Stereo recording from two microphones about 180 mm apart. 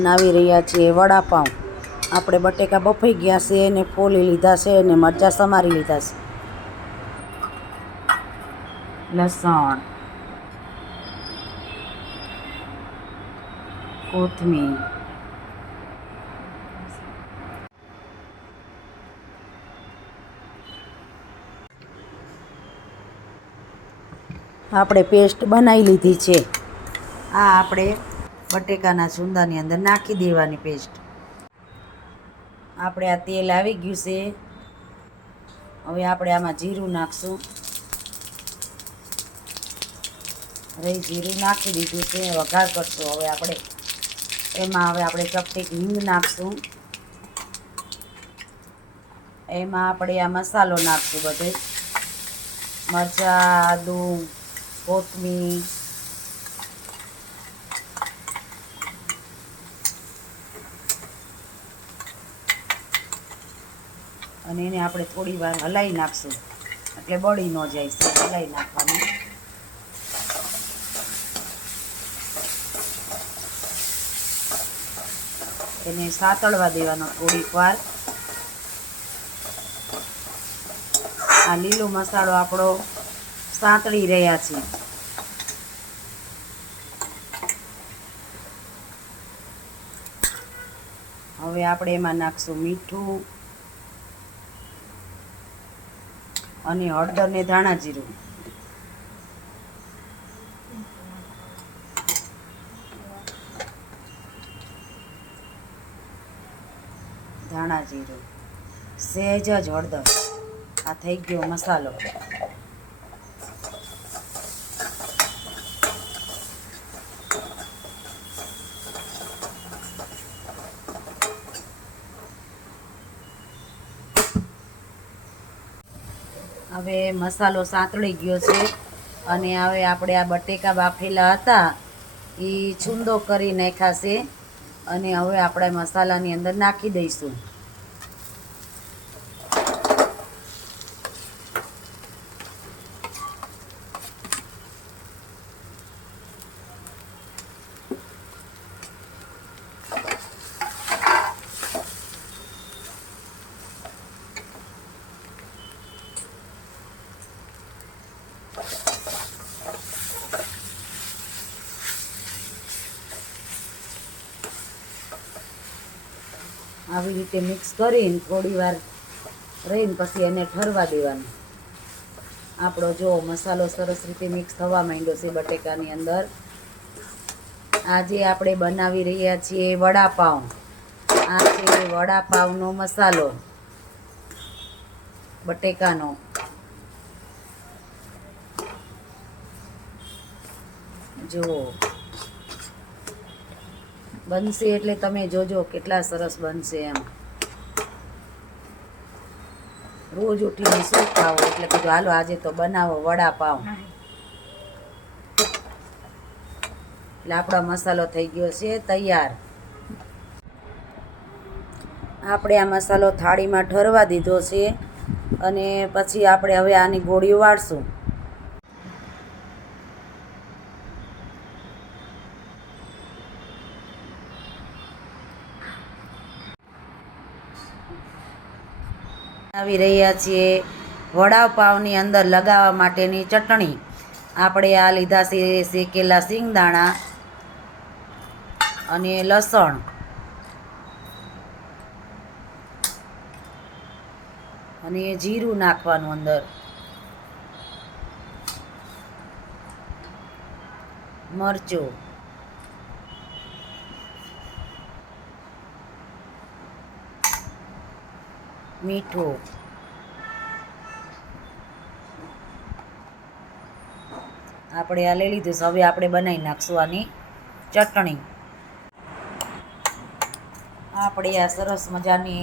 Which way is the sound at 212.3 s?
15° right (ahead or behind).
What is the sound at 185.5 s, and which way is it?
Speech, 20° right (ahead or behind).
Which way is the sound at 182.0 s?
20° right (ahead or behind).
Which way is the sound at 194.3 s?
15° right (ahead or behind).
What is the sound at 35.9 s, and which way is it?
Speech, 5° right (ahead or behind).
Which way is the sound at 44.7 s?
Centre (ahead or behind).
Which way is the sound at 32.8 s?
10° right (ahead or behind).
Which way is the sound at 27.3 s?
15° right (ahead or behind).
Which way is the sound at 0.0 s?
25° left (ahead or behind).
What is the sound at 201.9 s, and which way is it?
Speech, 15° right (ahead or behind).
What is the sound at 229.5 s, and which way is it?
Speech, 10° right (ahead or behind).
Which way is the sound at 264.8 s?
15° right (ahead or behind).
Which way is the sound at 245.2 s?
10° right (ahead or behind).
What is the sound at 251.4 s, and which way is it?
A woman's voice, 10° right (ahead or behind).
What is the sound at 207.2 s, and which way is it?
A woman's voice, 15° right (ahead or behind).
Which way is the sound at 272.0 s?
30° right (ahead or behind).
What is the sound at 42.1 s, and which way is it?
Speech, 5° left (ahead or behind).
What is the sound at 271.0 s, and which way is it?
A woman's voice, 15° right (ahead or behind).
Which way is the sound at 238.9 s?
15° right (ahead or behind).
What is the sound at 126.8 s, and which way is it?
A woman's voice, centre (ahead or behind).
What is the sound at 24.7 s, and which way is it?
A woman's voice, 20° left (ahead or behind).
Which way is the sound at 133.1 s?
15° right (ahead or behind).